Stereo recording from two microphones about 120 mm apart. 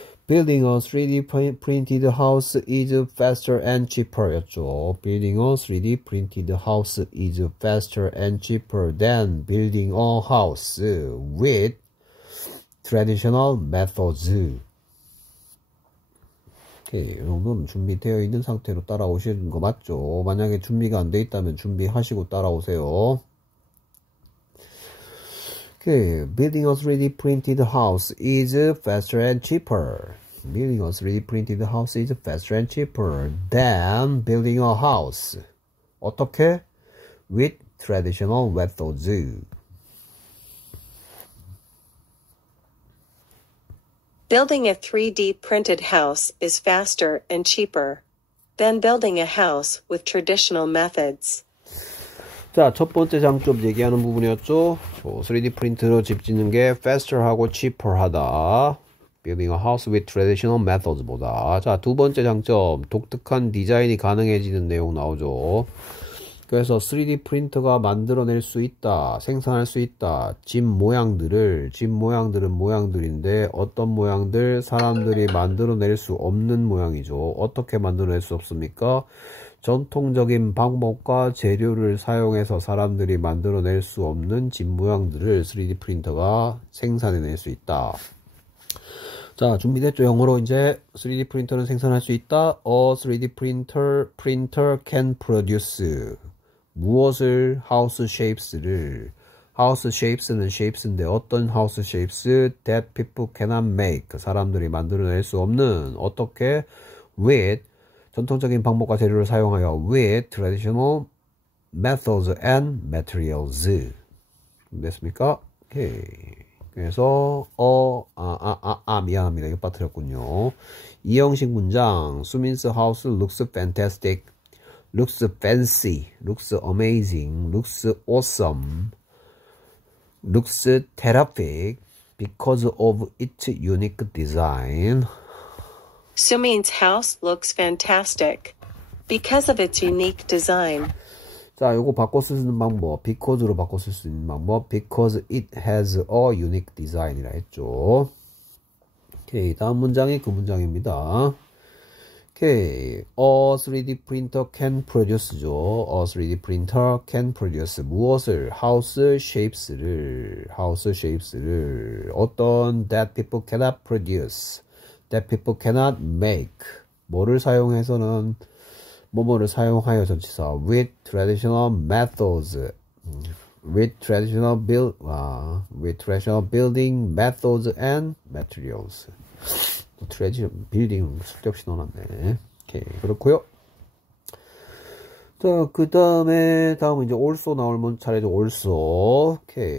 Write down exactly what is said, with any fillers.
Building a three D printed house is faster and cheaper였죠. Building a three D printed house is faster and cheaper than building a house with traditional methods. 오케이, 이 정도는 준비되어 있는 상태로 따라오시는 거 맞죠? 만약에 준비가 안 돼 있다면 준비하시고 따라오세요. Okay, building a three D printed house is faster and cheaper. Building a three D printed house is faster and cheaper than building a house. 어떻게? With traditional methods. Building a three D printed house is faster and cheaper than building a house with traditional methods. 자, 첫 번째 장점 얘기하는 부분이었죠. 쓰리 디 프린트로 집 짓는 게 faster하고 cheaper하다. Building a house with traditional methods보다. 자, 두 번째 장점, 독특한 디자인이 가능해지는 내용 나오죠. 그래서 쓰리 디 프린터가 만들어낼 수 있다, 생산할 수 있다. 집 모양들을, 집 모양들은 모양들인데 어떤 모양들 사람들이 만들어낼 수 없는 모양이죠. 어떻게 만들어낼 수 없습니까? 전통적인 방법과 재료를 사용해서 사람들이 만들어낼 수 없는 집 모양들을 쓰리 디 프린터가 생산해낼 수 있다. 자, 준비됐죠? 영어로 이제 쓰리 디 프린터는 생산할 수 있다. A 쓰리 디 printer, printer can produce. 무엇을? house shapes를. house shapes는 shapes인데 어떤 house shapes? that people cannot make. 사람들이 만들어낼 수 없는. 어떻게? with 전통적인 방법과 재료를 사용하여 with traditional methods and materials. 됐습니까? 오케이. 그래서 어, 아, 아, 아, 아 미안합니다. 이거 빠뜨렸군요. 이 형식 문장 수민's house looks fantastic, looks fancy, looks amazing, looks awesome, looks terrific because of its unique design. Sumin's house looks fantastic because of its unique design. 자, 요거 바꿔 쓰는 방법, because로 바꿔 쓸 수 있는 방법, because it has a unique design이라 했죠. 오케이, 다음 문장이 그 문장입니다. 오케이, a 쓰리 디 printer can produce죠. a 쓰리 디 printer can produce 무엇을? house shapes를, house shapes를 어떤 that people cannot produce, that people cannot make. 뭐를 사용해서는 뭐뭐를 사용하여 전치사 with traditional methods, with traditional build, 아, with traditional building methods and materials. traditional building 쓸데없이 넣어놨네. 오케이, 그렇고요. 자, 그 다음에 다음은 이제 also 나올 차례죠. also. 오케이.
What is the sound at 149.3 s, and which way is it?
Speech, 25° left (ahead or behind).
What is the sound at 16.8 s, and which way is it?
Speech, 40° left (ahead or behind).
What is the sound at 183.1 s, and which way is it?
Speech, 30° left (ahead or behind).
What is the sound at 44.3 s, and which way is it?
Speech, 65° left (ahead or behind).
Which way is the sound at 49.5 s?
35° left (ahead or behind).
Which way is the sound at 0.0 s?
45° left (ahead or behind).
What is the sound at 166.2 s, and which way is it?
Speech, 35° left (ahead or behind).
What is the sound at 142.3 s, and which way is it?
Speech, 25° left (ahead or behind).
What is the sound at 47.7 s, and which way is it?
Speech, 40° left (ahead or behind).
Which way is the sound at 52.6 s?
10° left (ahead or behind).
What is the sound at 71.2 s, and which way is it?
Speech, 30° left (ahead or behind).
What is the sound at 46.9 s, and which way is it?
Speech, 50° left (ahead or behind).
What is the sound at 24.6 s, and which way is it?
Speech, 35° left (ahead or behind).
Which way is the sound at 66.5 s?
50° left (ahead or behind).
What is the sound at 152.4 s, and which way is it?
Speech, 30° left (ahead or behind).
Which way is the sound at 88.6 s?
40° left (ahead or behind).